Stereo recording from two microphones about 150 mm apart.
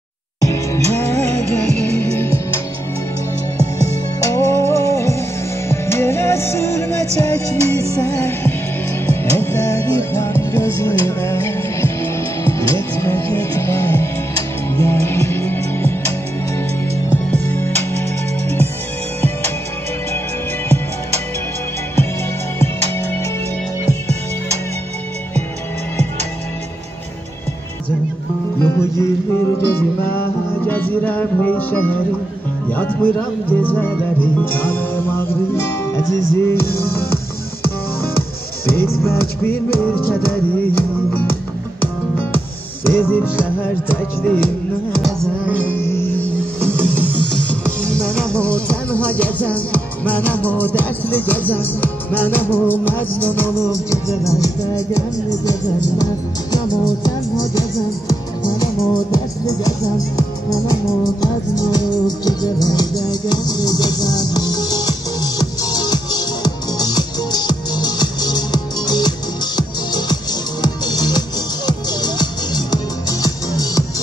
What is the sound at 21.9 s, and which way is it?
Music, 15° left (ahead or behind).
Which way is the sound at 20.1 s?
15° left (ahead or behind).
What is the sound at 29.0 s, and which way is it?
Speech, 20° left (ahead or behind).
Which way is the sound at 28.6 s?
20° left (ahead or behind).